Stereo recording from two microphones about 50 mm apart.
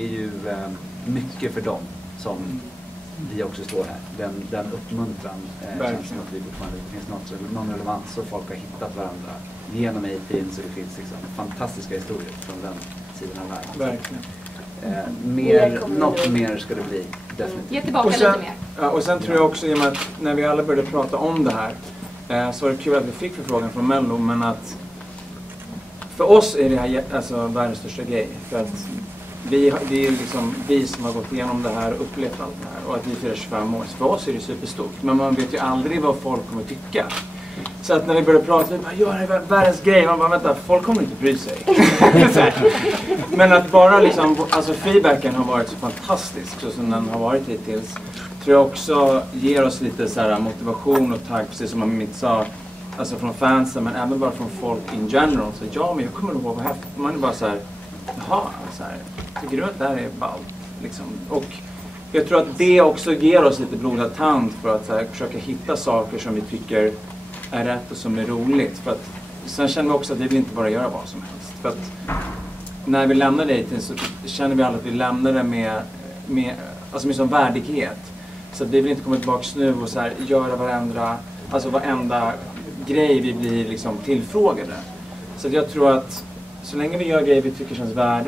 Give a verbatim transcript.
Det är ju mycket för dem som vi också står här. Den, den uppmuntran eh, känns som att vi fortfarande, det finns något, någon relevans och folk har hittat varandra genom A-Team, så det finns liksom fantastiska historier från den sidan av världen. Verkligen. Eh, mer, något mer ska det bli, definitivt. Ge tillbaka sen, lite mer. Ja, och sen tror jag också, i och med att när vi alla började prata om det här eh, så var det kul att vi fick förfrågan från Mello, men att för oss är det här alltså världens största grej. För att vi, det är liksom vi som har gått igenom det här och upplevt allt det här. Och att vi firar tjugofem år. För oss är det superstort. Men man vet ju aldrig vad folk kommer tycka. Så att när vi började prata, vi bara, ja, det är världens grej. Man bara, vänta, folk kommer inte bry sig. Men att bara liksom, alltså feedbacken har varit så fantastisk så som den har varit hittills. Tror jag också ger oss lite så här motivation och tagg, precis som Amit sa. Alltså från fansen, men även bara från folk in general. Så ja, men jag kommer ihåg vad häftigt. Man är bara så här, jaha, så här, tycker du att det här är ballt? Liksom. Och jag tror att det också ger oss lite blodad tand för att så här, försöka hitta saker som vi tycker är rätt och som är roligt. För att, sen känner vi också att vi vill inte bara göra vad som helst. För att när vi lämnar det så känner vi alla att vi lämnar det med, med, alltså med sån värdighet. Så att vi vill inte komma tillbaka nu och så här, göra varandra, alltså varenda grej vi blir liksom tillfrågade. Så att jag tror att så länge vi gör grejer vi tycker känns värdigt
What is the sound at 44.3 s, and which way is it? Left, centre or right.
Speech, centre.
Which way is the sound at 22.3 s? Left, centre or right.
Centre.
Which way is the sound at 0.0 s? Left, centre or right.
Centre.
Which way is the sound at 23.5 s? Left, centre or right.
Centre.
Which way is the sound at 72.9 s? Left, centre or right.
Centre.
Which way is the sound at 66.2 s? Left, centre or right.
Centre.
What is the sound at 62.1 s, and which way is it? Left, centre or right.
Speech, centre.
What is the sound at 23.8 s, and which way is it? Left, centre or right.
A man's voice, centre.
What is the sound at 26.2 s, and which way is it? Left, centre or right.
A man's voice, centre.